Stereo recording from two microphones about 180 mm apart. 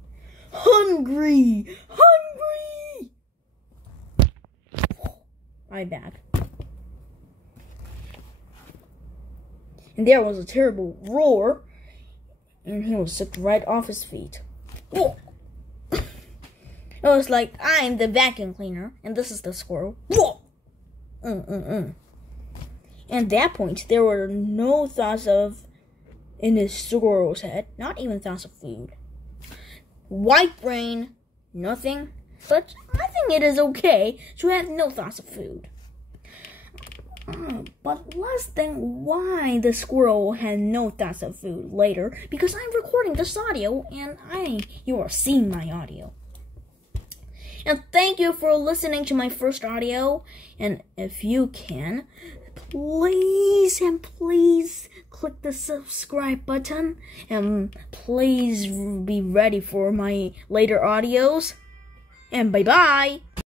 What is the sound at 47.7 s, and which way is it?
Speech, 5° right (ahead or behind).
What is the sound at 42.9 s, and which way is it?
A woman's voice, centre (ahead or behind).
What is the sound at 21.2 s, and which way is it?
A woman's voice, centre (ahead or behind).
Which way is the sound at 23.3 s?
5° left (ahead or behind).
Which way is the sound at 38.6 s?
20° right (ahead or behind).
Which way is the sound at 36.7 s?
55° left (ahead or behind).